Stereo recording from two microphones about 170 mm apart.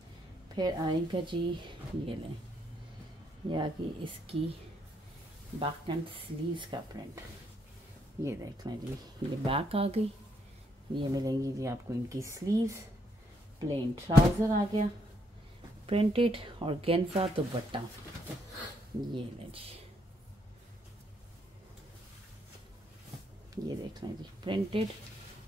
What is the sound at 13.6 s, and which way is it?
Speech, 20° right (ahead or behind).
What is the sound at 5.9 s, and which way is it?
Speech, 30° right (ahead or behind).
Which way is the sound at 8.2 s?
20° right (ahead or behind).